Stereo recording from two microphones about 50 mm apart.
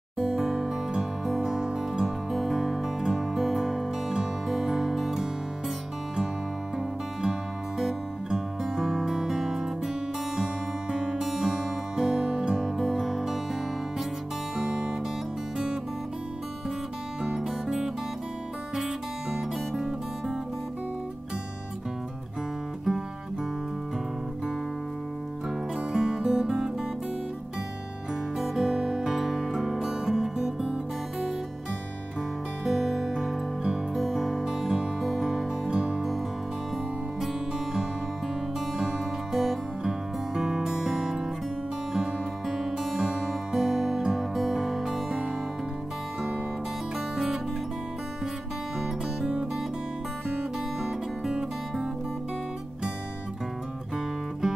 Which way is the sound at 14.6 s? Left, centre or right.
Centre.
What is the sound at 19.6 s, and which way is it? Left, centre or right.
Music, centre.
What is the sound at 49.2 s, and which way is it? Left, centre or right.
Music, centre.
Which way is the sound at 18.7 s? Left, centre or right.
Centre.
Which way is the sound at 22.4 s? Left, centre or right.
Centre.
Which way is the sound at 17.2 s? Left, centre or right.
Centre.